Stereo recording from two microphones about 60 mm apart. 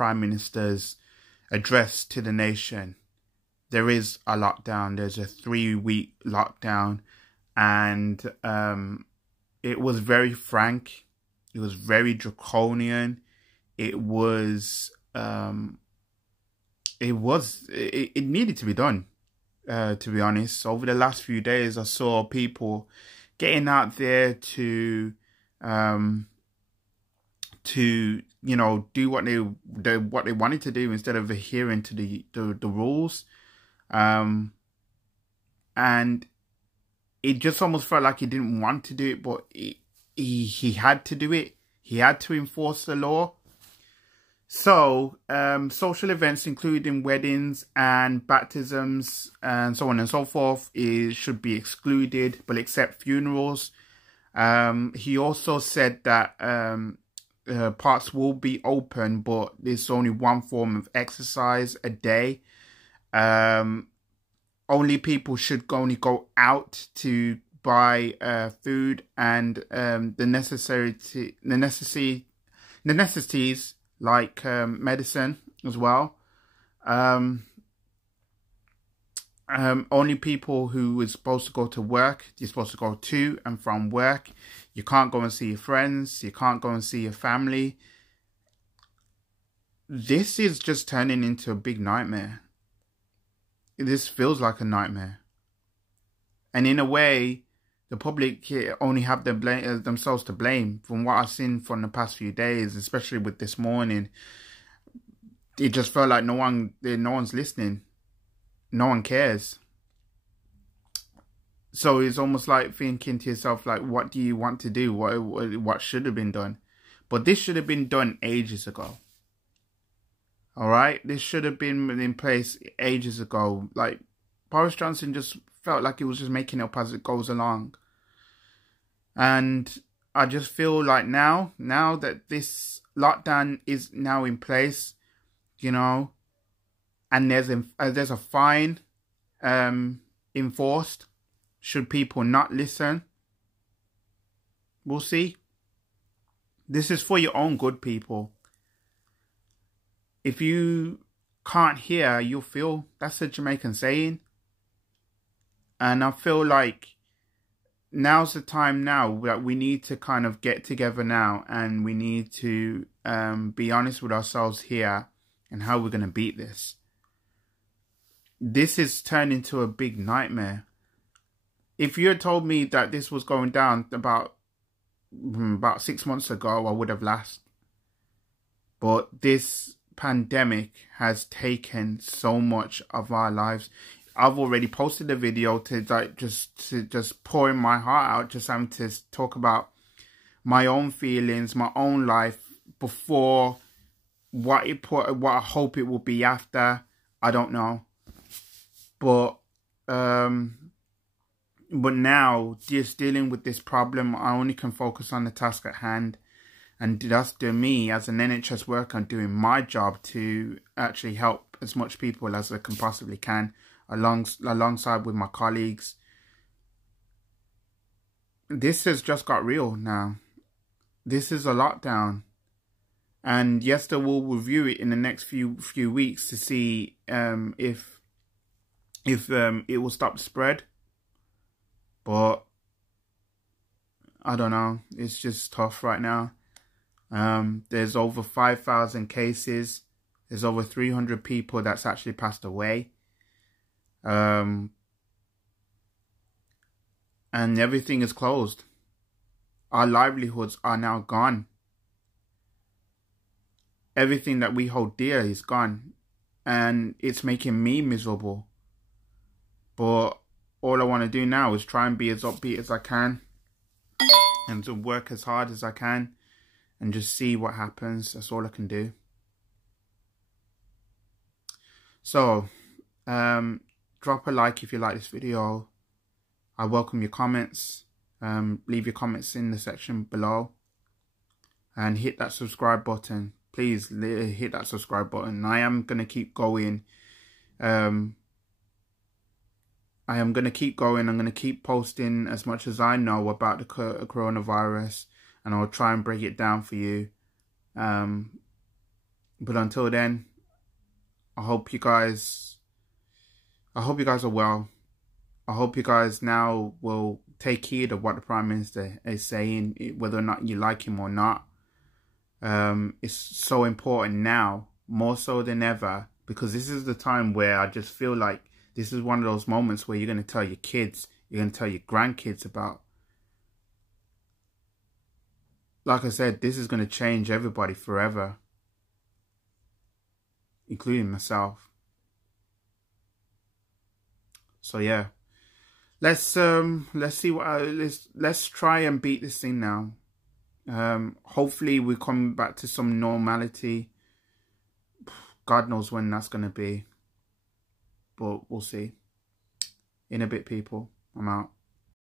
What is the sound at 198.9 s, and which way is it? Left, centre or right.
Speech, left.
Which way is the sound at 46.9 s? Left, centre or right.
Left.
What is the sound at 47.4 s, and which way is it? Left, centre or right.
Speech, left.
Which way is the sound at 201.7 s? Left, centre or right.
Left.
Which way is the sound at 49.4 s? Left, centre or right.
Left.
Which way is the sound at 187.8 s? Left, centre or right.
Left.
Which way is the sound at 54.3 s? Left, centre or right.
Centre.